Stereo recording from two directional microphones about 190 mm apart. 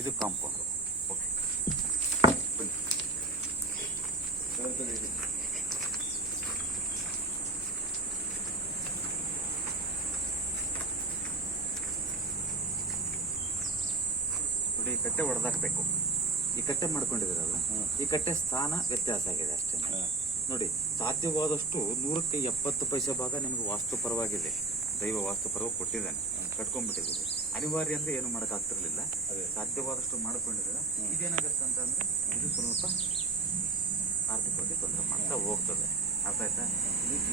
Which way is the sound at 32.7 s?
35° left (ahead or behind).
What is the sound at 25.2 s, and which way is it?
Speech, centre (ahead or behind).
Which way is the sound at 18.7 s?
20° left (ahead or behind).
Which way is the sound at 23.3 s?
5° left (ahead or behind).